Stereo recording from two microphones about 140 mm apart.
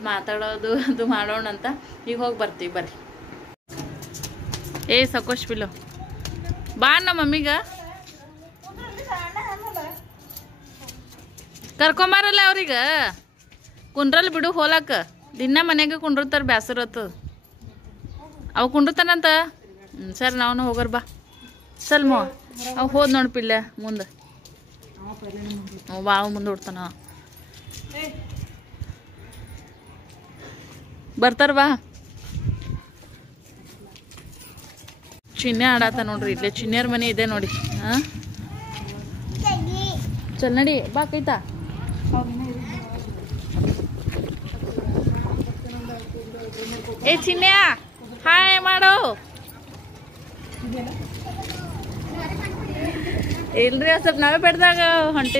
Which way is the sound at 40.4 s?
30° left (ahead or behind).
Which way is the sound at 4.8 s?
5° right (ahead or behind).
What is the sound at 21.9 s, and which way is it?
Speech, 15° right (ahead or behind).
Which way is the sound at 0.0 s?
Centre (ahead or behind).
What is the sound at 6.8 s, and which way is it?
Speech, centre (ahead or behind).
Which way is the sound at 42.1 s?
55° left (ahead or behind).